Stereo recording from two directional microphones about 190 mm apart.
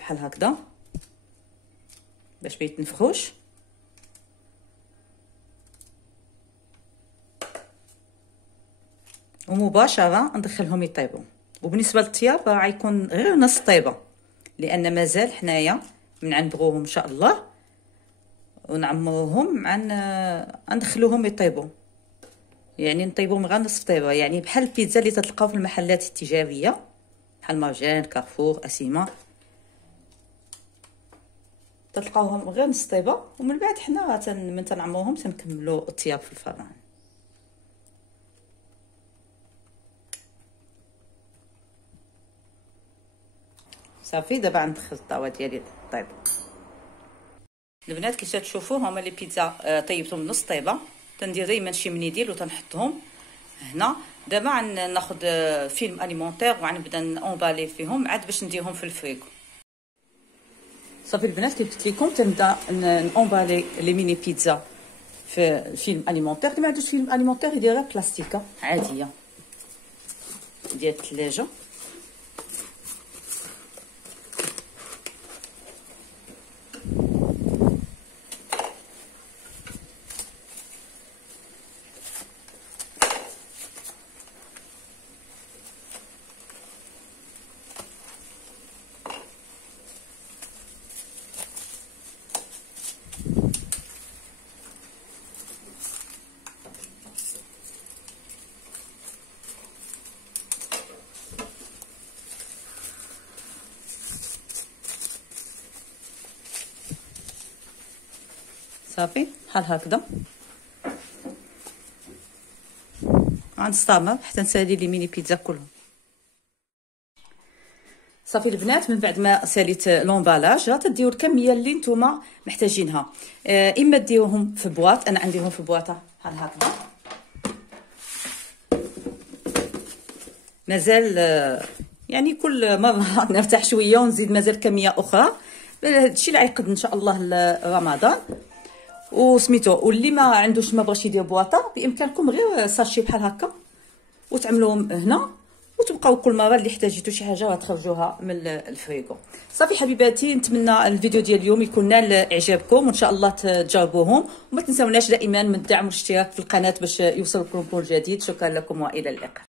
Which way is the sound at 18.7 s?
60° left (ahead or behind).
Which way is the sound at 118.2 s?
20° left (ahead or behind).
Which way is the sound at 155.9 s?
35° left (ahead or behind).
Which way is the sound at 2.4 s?
60° left (ahead or behind).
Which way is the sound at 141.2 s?
15° left (ahead or behind).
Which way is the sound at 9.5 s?
65° left (ahead or behind).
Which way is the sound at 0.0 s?
50° left (ahead or behind).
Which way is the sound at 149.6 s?
25° left (ahead or behind).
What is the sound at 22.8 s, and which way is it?
A woman's voice, 60° left (ahead or behind).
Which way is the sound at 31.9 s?
55° left (ahead or behind).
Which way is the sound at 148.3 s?
Centre (ahead or behind).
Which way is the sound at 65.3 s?
30° left (ahead or behind).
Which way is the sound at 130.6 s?
40° left (ahead or behind).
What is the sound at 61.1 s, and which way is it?
A woman's voice, 20° left (ahead or behind).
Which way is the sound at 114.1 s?
45° left (ahead or behind).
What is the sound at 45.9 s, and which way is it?
Speech, 10° left (ahead or behind).